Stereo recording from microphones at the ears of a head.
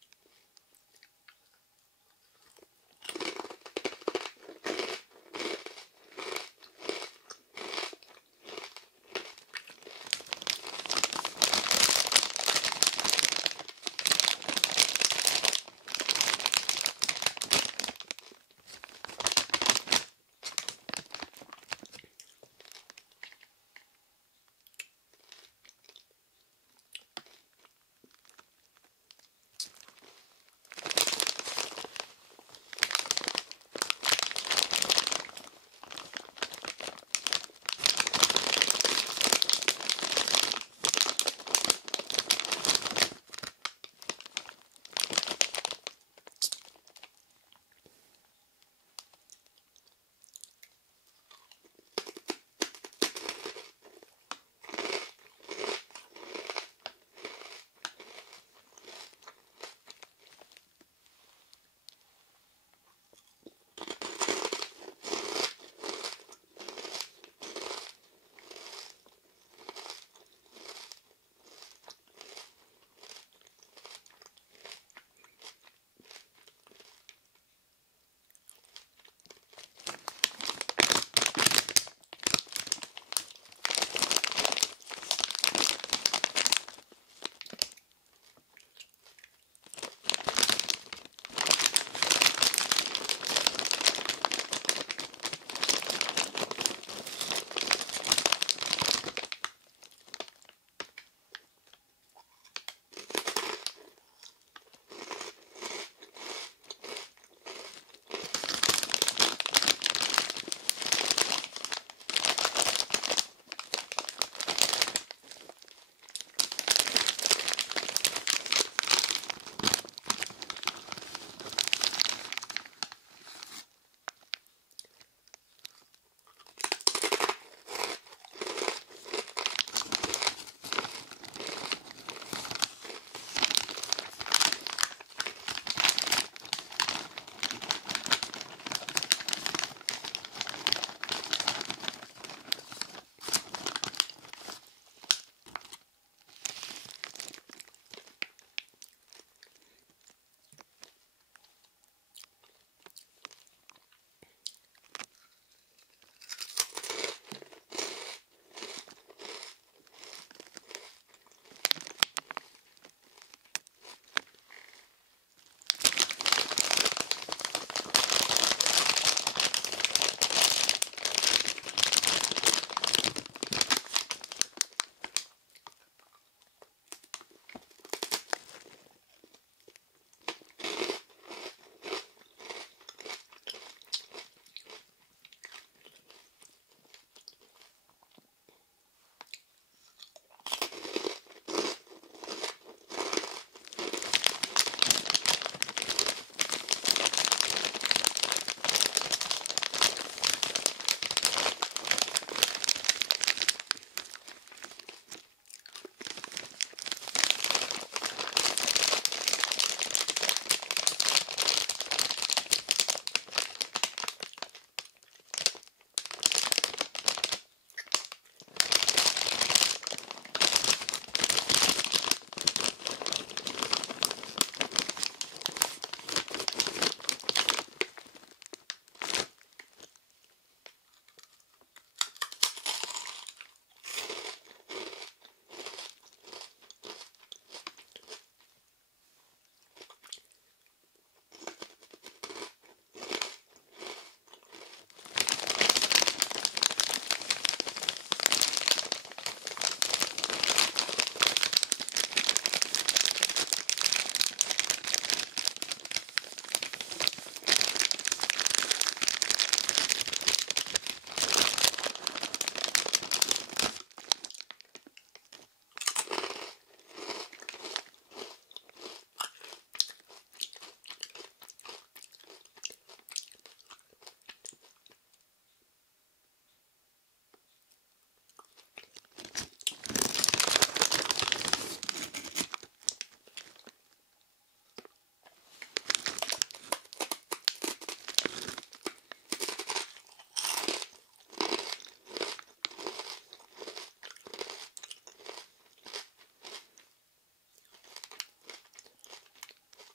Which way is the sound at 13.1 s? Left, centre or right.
Right.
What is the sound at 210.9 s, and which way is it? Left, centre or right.
Crumpling, left.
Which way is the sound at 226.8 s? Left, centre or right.
Left.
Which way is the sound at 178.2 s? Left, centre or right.
Left.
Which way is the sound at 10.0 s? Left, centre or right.
Right.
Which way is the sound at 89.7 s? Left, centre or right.
Left.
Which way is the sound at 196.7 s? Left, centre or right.
Left.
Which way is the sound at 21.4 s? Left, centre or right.
Right.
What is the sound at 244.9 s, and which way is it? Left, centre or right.
Crumpling, left.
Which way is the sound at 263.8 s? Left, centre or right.
Right.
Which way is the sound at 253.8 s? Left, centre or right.
Right.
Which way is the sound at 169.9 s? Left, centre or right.
Left.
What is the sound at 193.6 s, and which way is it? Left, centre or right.
Crumpling, left.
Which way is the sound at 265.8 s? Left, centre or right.
Centre.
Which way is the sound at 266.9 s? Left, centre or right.
Centre.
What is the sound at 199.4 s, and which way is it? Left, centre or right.
Crumpling, left.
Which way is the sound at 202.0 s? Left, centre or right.
Right.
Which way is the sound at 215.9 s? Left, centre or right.
Left.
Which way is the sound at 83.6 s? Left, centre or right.
Left.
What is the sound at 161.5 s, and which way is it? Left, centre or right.
Crumpling, right.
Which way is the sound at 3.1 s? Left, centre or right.
Centre.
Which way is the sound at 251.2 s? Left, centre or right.
Right.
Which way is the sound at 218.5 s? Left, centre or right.
Left.